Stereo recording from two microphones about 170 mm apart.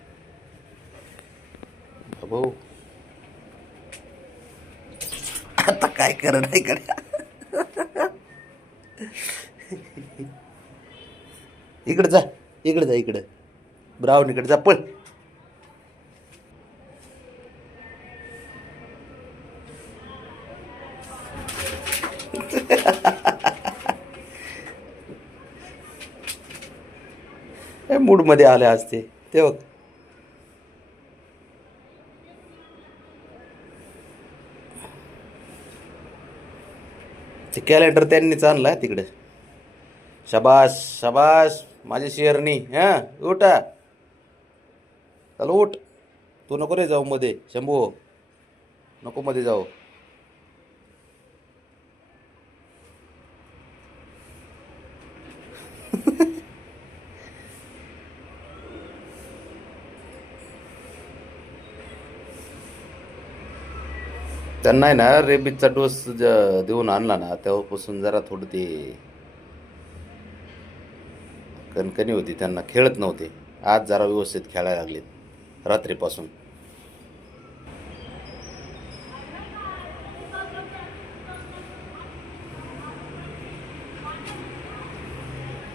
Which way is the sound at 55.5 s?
20° right (ahead or behind).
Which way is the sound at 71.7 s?
20° right (ahead or behind).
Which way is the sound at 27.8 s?
15° right (ahead or behind).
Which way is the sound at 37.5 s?
15° right (ahead or behind).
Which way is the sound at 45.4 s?
20° right (ahead or behind).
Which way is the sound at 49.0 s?
20° right (ahead or behind).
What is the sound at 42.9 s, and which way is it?
Speech, 15° right (ahead or behind).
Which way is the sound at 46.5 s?
40° right (ahead or behind).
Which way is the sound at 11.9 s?
25° right (ahead or behind).